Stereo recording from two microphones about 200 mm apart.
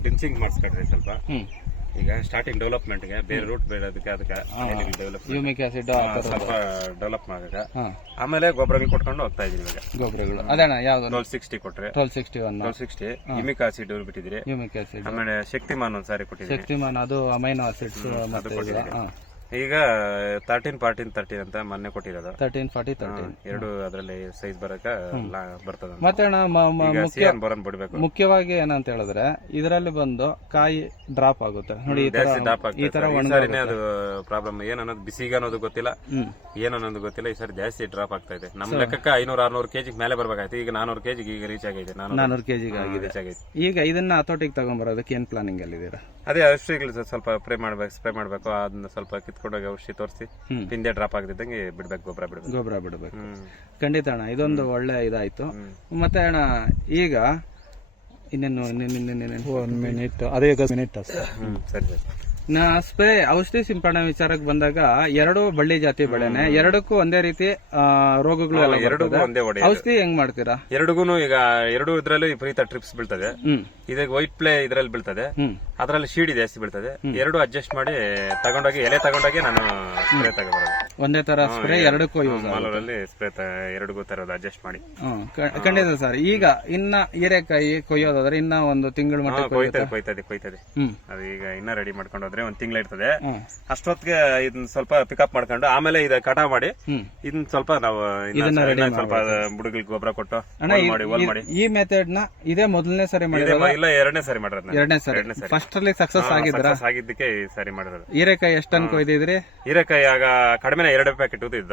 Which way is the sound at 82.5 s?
Centre (ahead or behind).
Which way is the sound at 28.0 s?
55° left (ahead or behind).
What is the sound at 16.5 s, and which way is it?
Speech, 50° left (ahead or behind).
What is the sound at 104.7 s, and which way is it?
Speech, 55° left (ahead or behind).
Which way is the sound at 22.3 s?
55° left (ahead or behind).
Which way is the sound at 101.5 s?
55° left (ahead or behind).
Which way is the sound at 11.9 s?
60° left (ahead or behind).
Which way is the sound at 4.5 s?
40° left (ahead or behind).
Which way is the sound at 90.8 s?
55° left (ahead or behind).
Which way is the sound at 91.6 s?
5° left (ahead or behind).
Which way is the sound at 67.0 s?
55° left (ahead or behind).